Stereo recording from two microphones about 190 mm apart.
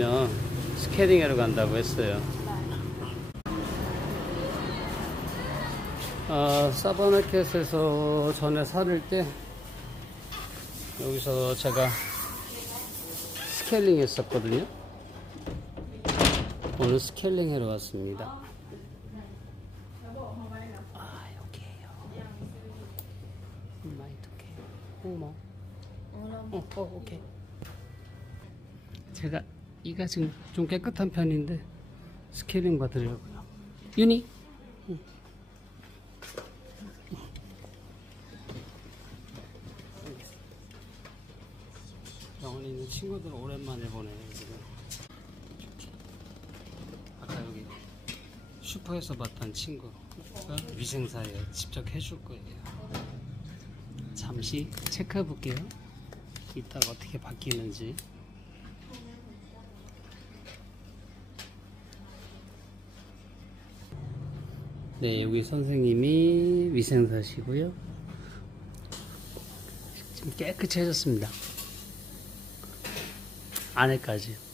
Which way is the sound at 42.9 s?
10° right (ahead or behind).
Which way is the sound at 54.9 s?
Centre (ahead or behind).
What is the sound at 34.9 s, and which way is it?
Speech, 30° right (ahead or behind).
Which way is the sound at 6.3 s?
5° right (ahead or behind).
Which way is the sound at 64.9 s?
30° right (ahead or behind).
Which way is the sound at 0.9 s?
Centre (ahead or behind).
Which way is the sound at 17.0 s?
20° right (ahead or behind).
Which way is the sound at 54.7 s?
20° left (ahead or behind).